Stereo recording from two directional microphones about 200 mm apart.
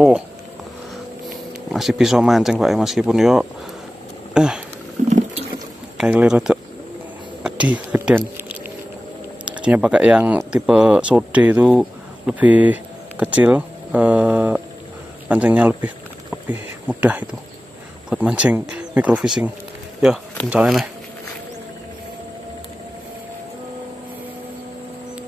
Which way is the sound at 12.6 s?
5° right (ahead or behind).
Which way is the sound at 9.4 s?
5° right (ahead or behind).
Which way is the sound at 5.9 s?
5° right (ahead or behind).